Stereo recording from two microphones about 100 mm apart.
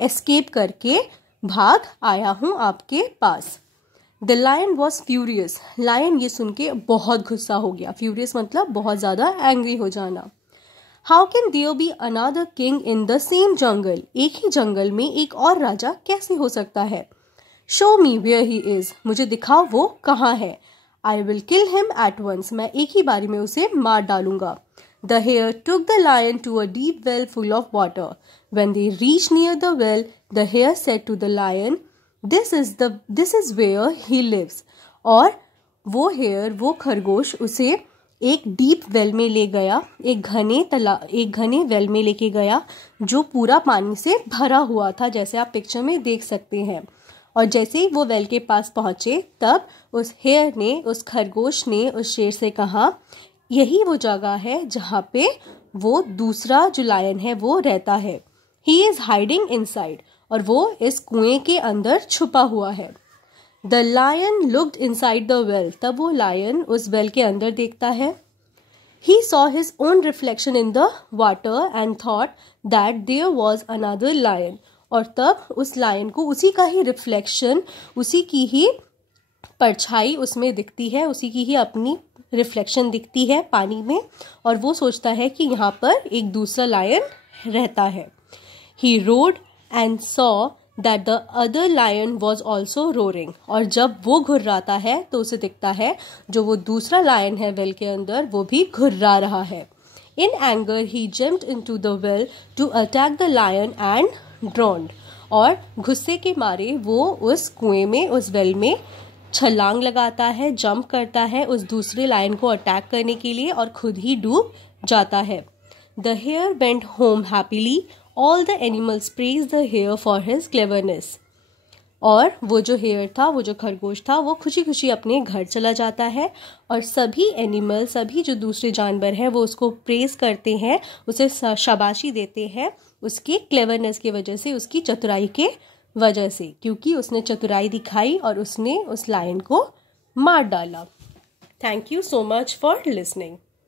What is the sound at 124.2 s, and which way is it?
Speech, 45° left (ahead or behind).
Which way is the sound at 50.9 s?
50° left (ahead or behind).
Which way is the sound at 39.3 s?
60° left (ahead or behind).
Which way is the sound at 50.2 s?
55° left (ahead or behind).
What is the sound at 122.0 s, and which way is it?
Speech, 55° left (ahead or behind).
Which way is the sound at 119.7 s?
60° left (ahead or behind).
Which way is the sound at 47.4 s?
40° left (ahead or behind).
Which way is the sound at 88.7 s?
55° left (ahead or behind).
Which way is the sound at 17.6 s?
30° left (ahead or behind).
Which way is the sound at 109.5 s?
80° left.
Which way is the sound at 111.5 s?
45° left (ahead or behind).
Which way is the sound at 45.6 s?
40° left (ahead or behind).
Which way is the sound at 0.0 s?
40° left (ahead or behind).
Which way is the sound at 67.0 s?
55° left (ahead or behind).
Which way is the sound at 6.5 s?
40° left (ahead or behind).